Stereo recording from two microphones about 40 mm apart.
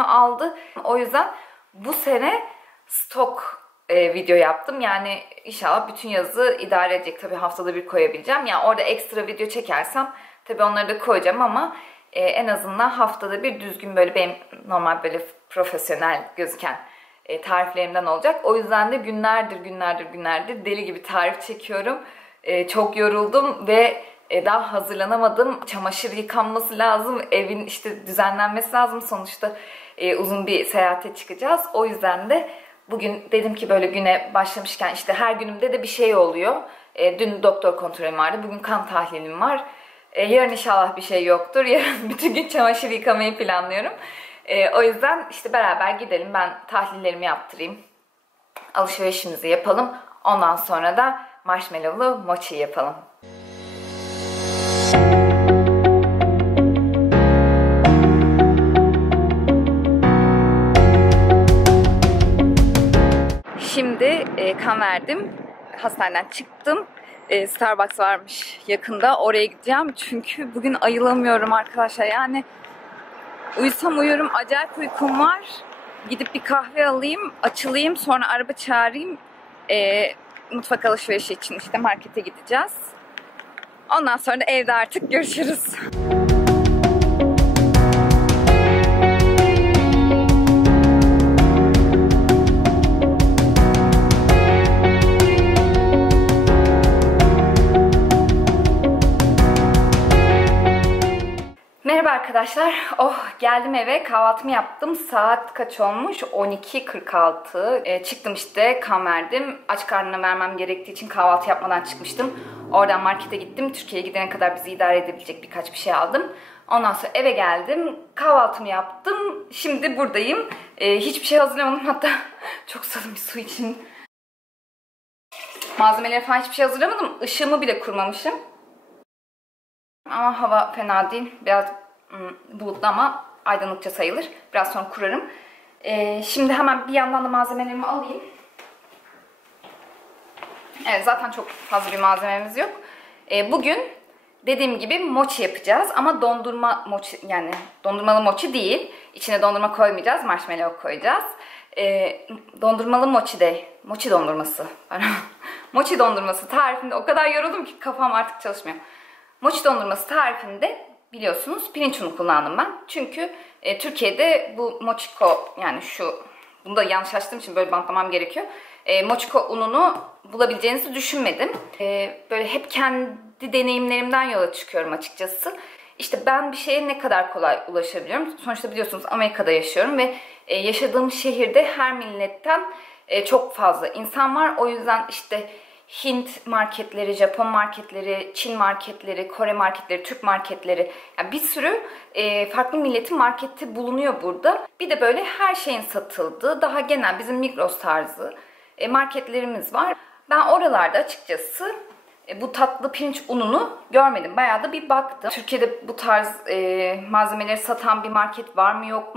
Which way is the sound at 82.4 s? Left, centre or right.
Centre.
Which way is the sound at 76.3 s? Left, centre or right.
Centre.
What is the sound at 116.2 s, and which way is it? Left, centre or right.
Speech, centre.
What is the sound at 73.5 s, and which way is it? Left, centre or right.
Speech, centre.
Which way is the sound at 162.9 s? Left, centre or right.
Centre.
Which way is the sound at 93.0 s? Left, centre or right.
Centre.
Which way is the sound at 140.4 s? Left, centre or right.
Centre.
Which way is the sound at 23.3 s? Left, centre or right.
Centre.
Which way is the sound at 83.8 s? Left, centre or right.
Centre.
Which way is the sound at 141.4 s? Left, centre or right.
Centre.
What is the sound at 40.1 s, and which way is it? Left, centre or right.
Speech, centre.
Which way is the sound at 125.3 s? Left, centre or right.
Centre.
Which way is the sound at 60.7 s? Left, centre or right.
Centre.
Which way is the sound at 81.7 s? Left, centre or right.
Left.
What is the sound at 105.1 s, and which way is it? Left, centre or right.
Speech, centre.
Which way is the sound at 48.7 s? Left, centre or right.
Centre.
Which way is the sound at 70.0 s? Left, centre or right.
Centre.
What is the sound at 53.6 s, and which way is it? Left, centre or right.
Music, centre.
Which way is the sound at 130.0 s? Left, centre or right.
Centre.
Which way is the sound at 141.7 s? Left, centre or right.
Centre.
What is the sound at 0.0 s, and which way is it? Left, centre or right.
A woman's voice, centre.